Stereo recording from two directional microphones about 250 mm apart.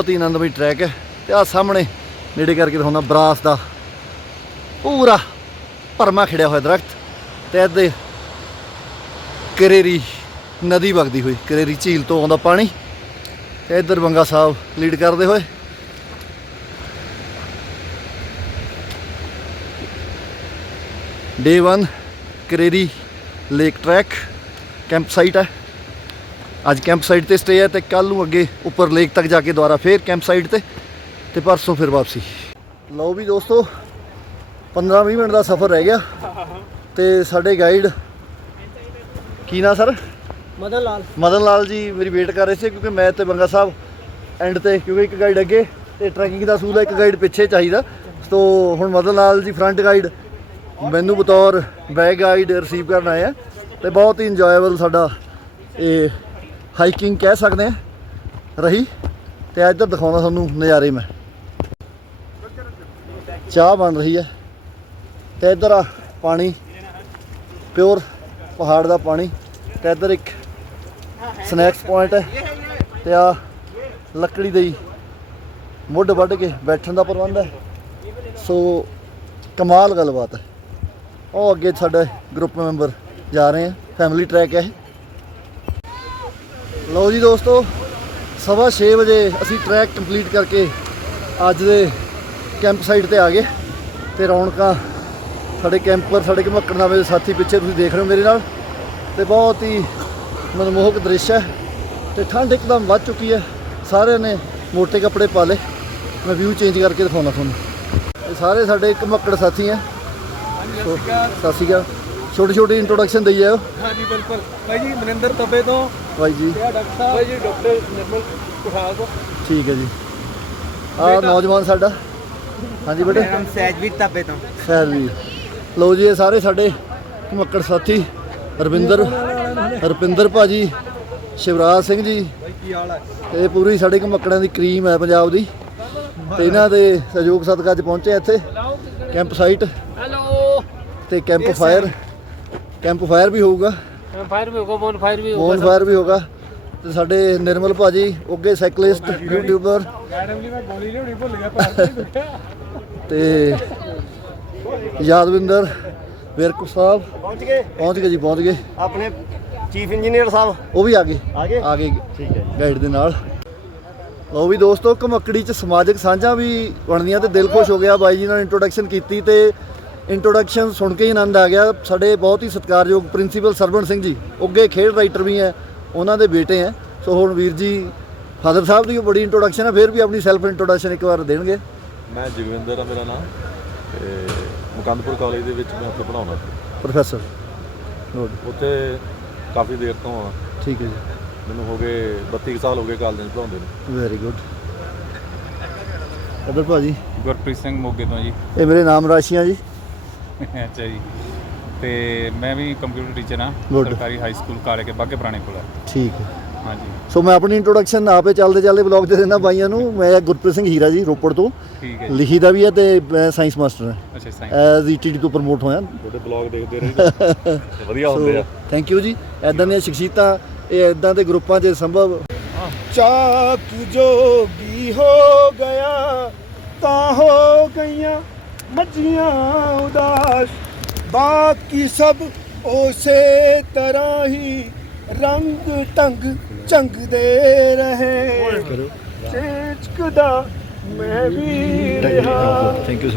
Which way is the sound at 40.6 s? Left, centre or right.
Centre.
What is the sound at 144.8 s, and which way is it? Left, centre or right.
A man's voice, centre.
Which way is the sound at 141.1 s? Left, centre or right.
Centre.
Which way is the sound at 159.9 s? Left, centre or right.
Centre.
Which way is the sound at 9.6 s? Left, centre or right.
Centre.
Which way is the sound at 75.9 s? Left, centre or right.
Centre.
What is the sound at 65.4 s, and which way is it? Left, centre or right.
Speech, centre.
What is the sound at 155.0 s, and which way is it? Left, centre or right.
Speech, centre.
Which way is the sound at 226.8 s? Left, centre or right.
Centre.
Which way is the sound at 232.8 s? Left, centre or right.
Right.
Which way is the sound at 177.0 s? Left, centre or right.
Centre.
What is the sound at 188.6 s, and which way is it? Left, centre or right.
Speech, right.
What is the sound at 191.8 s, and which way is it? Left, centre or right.
Speech, right.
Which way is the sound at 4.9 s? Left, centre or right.
Centre.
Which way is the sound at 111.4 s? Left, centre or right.
Centre.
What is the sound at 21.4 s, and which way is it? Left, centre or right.
Speech, centre.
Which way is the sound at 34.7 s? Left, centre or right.
Centre.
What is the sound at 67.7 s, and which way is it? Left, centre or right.
A man's voice, centre.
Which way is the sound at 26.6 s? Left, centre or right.
Centre.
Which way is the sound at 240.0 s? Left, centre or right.
Centre.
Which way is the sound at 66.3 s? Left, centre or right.
Centre.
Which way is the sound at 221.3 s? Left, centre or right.
Right.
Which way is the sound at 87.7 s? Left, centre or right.
Right.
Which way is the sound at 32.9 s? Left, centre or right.
Centre.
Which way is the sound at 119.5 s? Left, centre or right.
Centre.